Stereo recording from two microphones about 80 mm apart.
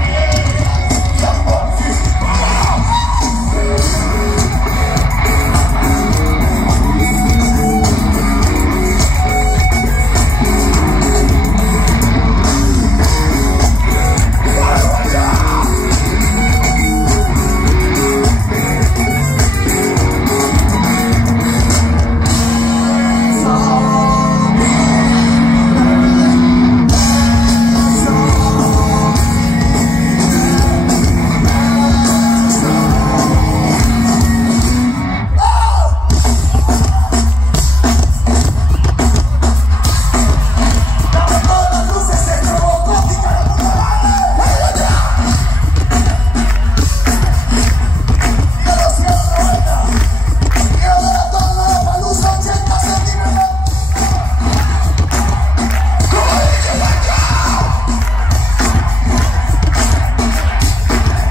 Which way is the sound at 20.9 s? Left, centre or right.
Left.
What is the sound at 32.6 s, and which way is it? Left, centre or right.
Music, left.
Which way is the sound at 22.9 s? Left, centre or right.
Left.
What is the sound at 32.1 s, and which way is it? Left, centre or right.
Music, left.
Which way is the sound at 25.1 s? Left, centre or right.
Left.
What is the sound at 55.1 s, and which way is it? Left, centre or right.
Music, left.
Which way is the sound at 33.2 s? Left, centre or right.
Left.